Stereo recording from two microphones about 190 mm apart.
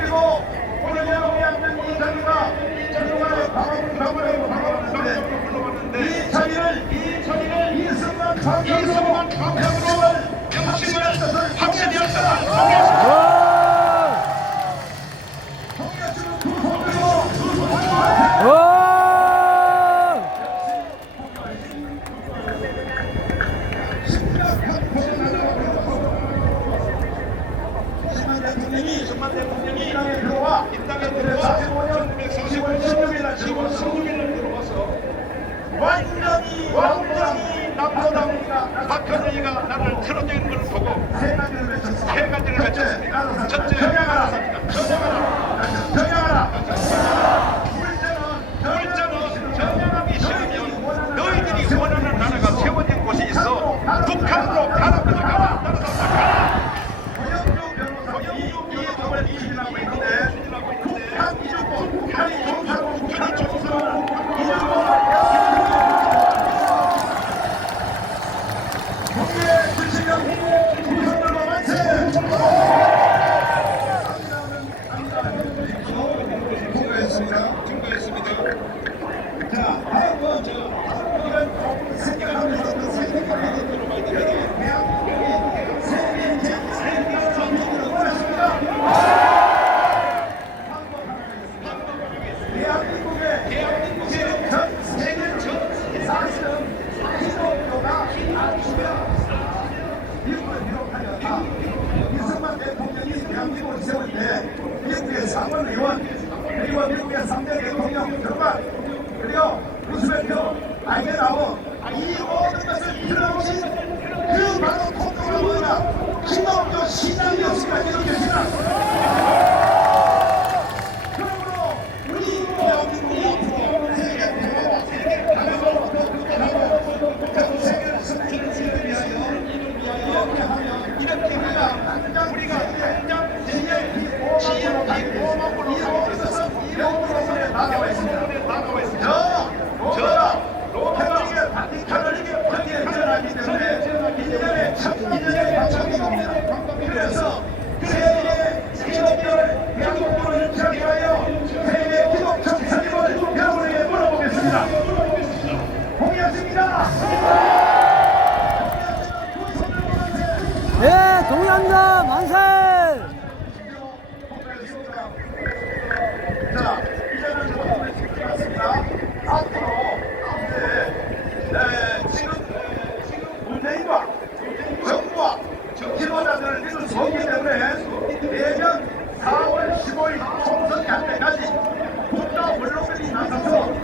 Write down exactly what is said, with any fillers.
그리고 오늘 여러분이 앉은 이 자리가 이천년간의 방어를 경험하고 방어를 경험을 불러봤는데 이 자리를 이 자리를 이승만 이승만 강평으로 영심을 확실히 했다. 이승만 대통령이 이 땅에 들어와 이 땅에 들어와 천구백사십오 년 시월 십육 일에 들어와서 완전히 완전히 남서당이가 박헌영이가 나를 틀어져 있는 걸 보고 세 가지를 외쳤습니다. 세 가지를 외쳤습니다. 첫째, 경영하라. 경영하라. 경영하라. 둘째는 경영하기 싫으면 너희들이 원하는 나라가 세워진 곳이 있어 북한으로 가라. 가라. 따라서 가라. 이라고 했는데 북한 이주권, 북한이 정사고 북한이 정사고 이주권 국민의 불신령 부산들과 만세! 통과했습니다. 통과했습니다. 자, 다음은 이런 세계가 하면서 어떤 세계가 하면서 들어봐야 됩니다. 대한민국이 세계 제일 세계가 전쟁으로 보냈습니다. 대한민국의 대한민국의 전 세계 전 사실은 기독교가 아니고요. 미국을 비롯하여 이승만 대통령이 대한민국을 세울 때 미국의 상원 의원 그리고 미국의 삼 대 대통령 장관 그리고 루스벨트 아이젠하워 이 모든 것을 틀어놓으신 그 바로 통로가 뭐냐 기독교 신앙이었습니다. 기독교 신앙. 그래서 세계의 기독교를 기독교를 일치하게 하여 세계의 기독 정착임을 여러분에게 물어보겠습니다. 동의하십니까? 네, 동의합니다. 만세! 자, 이제는 조금을 집중하겠습니다. 앞으로 네, 지금 지금 문재인과 정부와 지도자들을 믿을 수 없기 때문에 내년 사월 십오일 총선이 할 때까지 국가 언론들이 나서서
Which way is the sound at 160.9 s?
20° right (ahead or behind).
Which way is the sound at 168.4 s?
10° left (ahead or behind).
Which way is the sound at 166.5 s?
5° left (ahead or behind).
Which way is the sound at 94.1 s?
10° left (ahead or behind).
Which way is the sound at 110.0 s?
15° left (ahead or behind).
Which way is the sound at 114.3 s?
20° left (ahead or behind).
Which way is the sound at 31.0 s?
Centre (ahead or behind).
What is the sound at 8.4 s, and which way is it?
Music, 5° right (ahead or behind).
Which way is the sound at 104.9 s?
15° left (ahead or behind).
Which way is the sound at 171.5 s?
10° left (ahead or behind).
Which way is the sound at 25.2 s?
55° left (ahead or behind).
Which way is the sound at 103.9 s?
15° left (ahead or behind).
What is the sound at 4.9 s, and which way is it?
Chatter, 5° left (ahead or behind).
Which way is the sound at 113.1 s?
15° left (ahead or behind).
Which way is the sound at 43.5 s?
5° right (ahead or behind).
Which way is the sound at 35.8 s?
5° left (ahead or behind).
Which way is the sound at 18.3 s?
10° right (ahead or behind).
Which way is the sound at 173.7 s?
5° left (ahead or behind).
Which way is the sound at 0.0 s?
5° left (ahead or behind).